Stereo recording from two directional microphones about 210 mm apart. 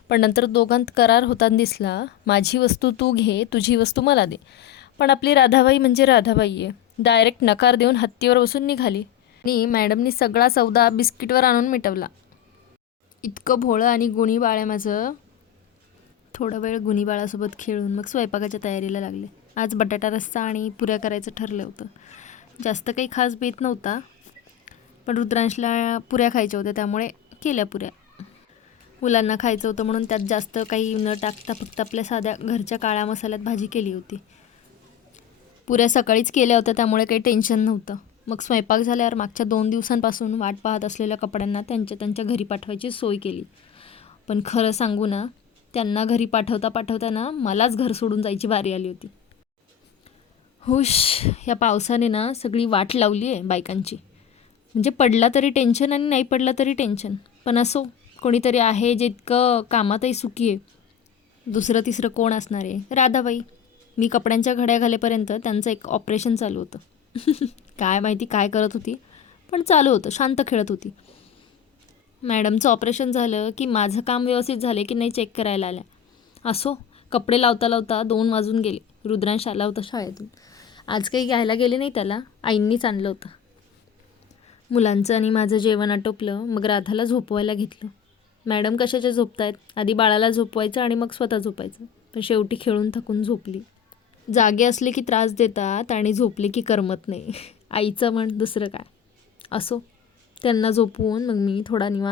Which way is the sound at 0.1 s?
50° left (ahead or behind).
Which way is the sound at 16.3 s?
35° left (ahead or behind).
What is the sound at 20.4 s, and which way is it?
A woman's voice, 35° left (ahead or behind).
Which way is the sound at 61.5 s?
35° left (ahead or behind).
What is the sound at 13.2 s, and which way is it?
Speech, 40° left (ahead or behind).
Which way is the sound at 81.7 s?
25° left (ahead or behind).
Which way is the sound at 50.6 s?
30° left (ahead or behind).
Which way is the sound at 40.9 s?
35° left (ahead or behind).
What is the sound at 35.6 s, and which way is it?
Speech, 35° left (ahead or behind).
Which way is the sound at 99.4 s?
25° left (ahead or behind).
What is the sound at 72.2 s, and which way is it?
A woman's voice, 35° left (ahead or behind).